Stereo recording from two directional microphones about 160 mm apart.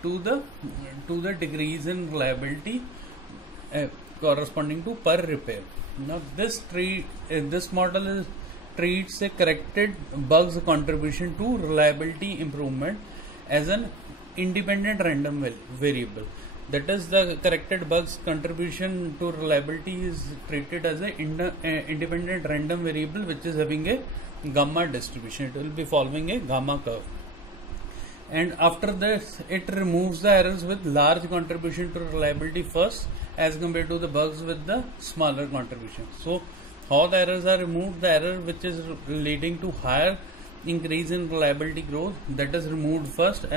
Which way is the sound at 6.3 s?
70° right (ahead or behind).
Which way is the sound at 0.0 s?
75° right (ahead or behind).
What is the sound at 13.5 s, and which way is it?
A man's voice, 70° right (ahead or behind).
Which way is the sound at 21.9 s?
75° right (ahead or behind).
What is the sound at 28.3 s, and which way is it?
A man's voice, 70° right (ahead or behind).